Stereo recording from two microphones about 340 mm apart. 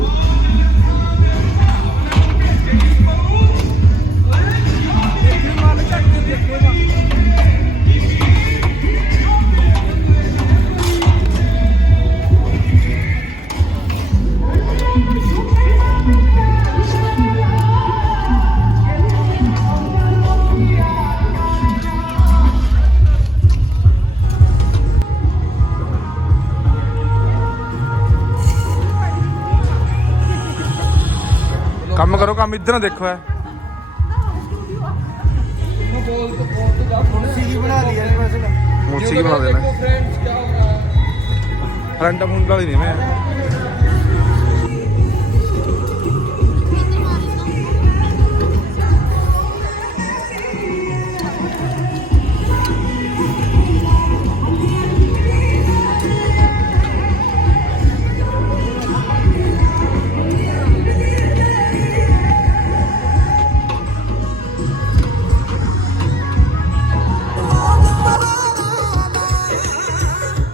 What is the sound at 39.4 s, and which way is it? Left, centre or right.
A man's voice, centre.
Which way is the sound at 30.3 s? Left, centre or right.
Centre.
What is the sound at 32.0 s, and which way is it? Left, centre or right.
A man's voice, centre.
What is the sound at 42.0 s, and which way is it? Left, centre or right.
A man's voice, centre.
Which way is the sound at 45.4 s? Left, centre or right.
Left.